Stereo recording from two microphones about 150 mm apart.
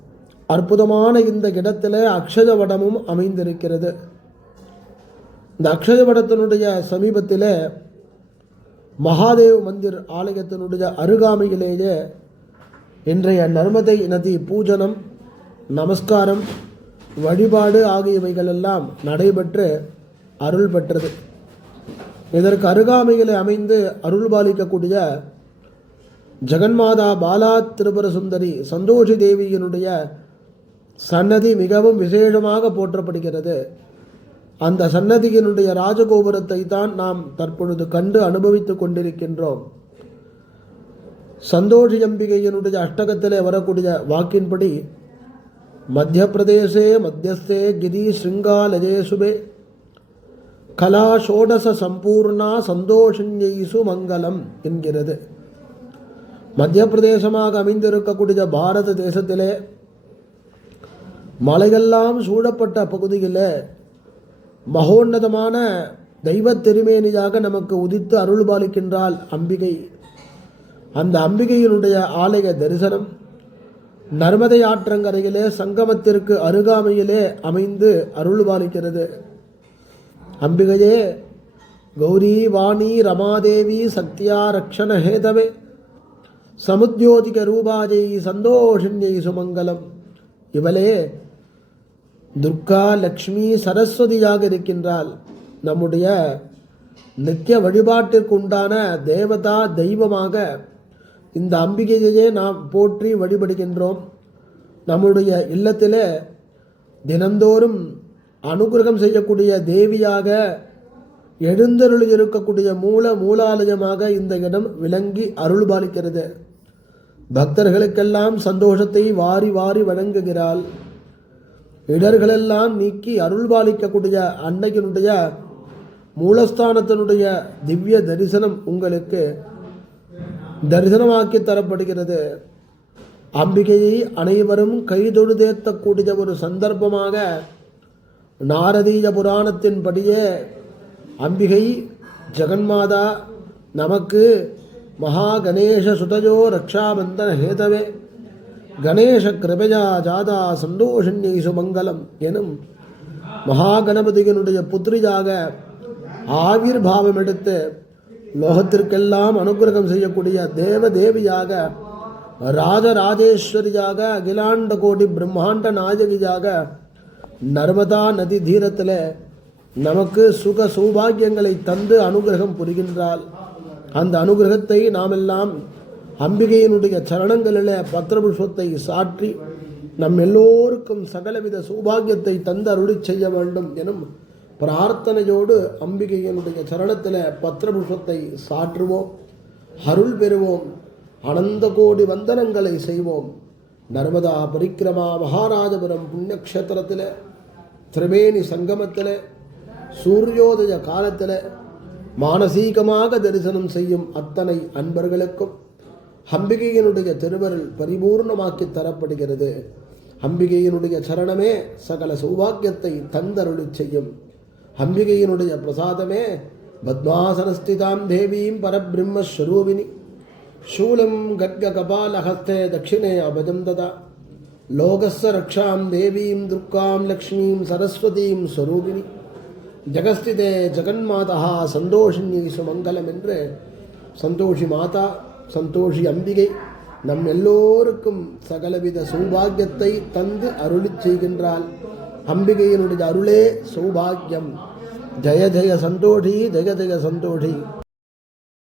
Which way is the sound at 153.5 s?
40° left (ahead or behind).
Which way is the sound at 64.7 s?
45° left (ahead or behind).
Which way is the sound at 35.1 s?
45° left (ahead or behind).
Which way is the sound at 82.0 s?
45° left (ahead or behind).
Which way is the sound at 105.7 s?
45° left (ahead or behind).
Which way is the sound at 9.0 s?
40° left (ahead or behind).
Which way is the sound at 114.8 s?
15° left (ahead or behind).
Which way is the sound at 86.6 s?
45° left (ahead or behind).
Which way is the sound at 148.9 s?
40° left (ahead or behind).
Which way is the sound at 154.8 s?
45° left (ahead or behind).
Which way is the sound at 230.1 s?
35° left (ahead or behind).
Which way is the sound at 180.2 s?
55° left (ahead or behind).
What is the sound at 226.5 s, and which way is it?
Speech, 90° left.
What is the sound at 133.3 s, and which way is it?
A man's voice, 45° left (ahead or behind).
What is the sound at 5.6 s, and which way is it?
A man's voice, 40° left (ahead or behind).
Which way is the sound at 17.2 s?
40° left (ahead or behind).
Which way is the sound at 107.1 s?
45° left (ahead or behind).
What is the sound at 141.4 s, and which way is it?
A man's voice, 45° left (ahead or behind).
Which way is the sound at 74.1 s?
40° left (ahead or behind).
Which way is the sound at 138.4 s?
40° left (ahead or behind).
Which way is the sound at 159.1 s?
45° left (ahead or behind).